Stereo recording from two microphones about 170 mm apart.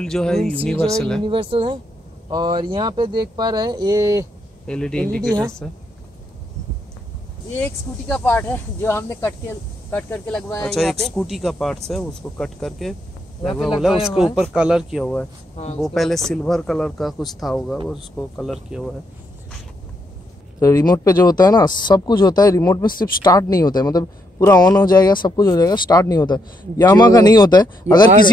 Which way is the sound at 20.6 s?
20° left (ahead or behind).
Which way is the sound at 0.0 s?
5° left (ahead or behind).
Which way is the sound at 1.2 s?
30° right (ahead or behind).